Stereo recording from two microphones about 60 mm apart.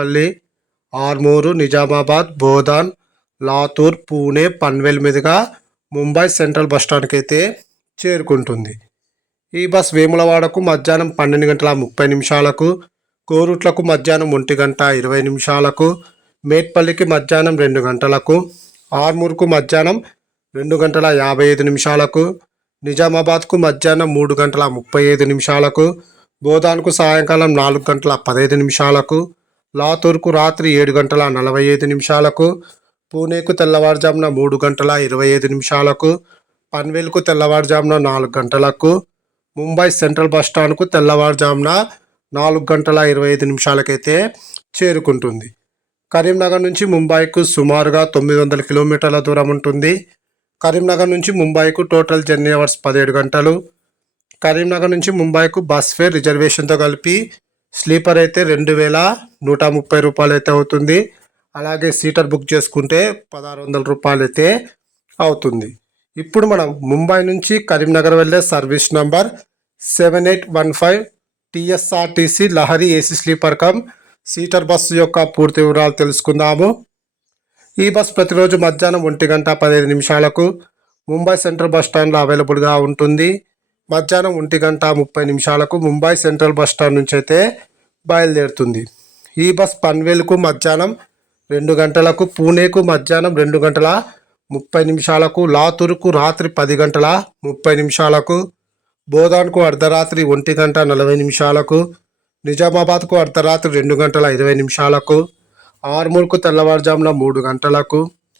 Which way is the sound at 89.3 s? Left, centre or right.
Right.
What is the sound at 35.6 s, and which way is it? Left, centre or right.
Speech, right.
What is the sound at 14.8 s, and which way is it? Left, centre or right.
Speech, right.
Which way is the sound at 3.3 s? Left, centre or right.
Right.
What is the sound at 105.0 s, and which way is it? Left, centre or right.
Speech, centre.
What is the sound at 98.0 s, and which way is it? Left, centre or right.
Speech, right.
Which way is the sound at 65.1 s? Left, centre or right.
Right.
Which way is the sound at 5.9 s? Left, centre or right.
Centre.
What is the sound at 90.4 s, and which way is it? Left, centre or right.
Speech, right.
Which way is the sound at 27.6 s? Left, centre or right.
Right.